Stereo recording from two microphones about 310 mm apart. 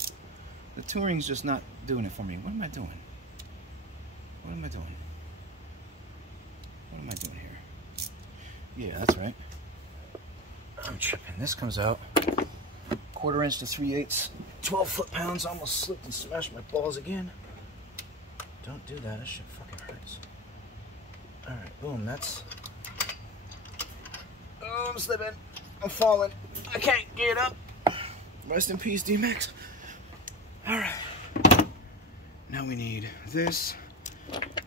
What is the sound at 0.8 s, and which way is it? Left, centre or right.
Speech, right.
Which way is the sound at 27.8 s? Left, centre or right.
Centre.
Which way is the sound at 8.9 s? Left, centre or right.
Right.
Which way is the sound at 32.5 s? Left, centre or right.
Left.